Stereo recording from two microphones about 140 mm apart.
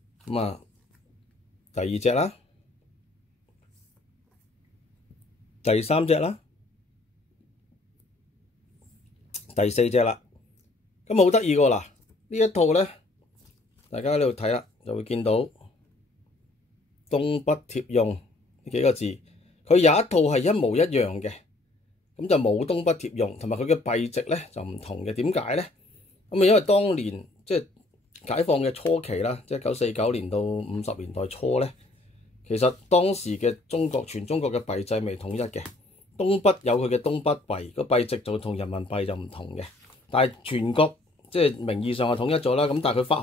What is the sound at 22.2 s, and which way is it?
Speech, 45° left (ahead or behind).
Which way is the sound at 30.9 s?
50° left (ahead or behind).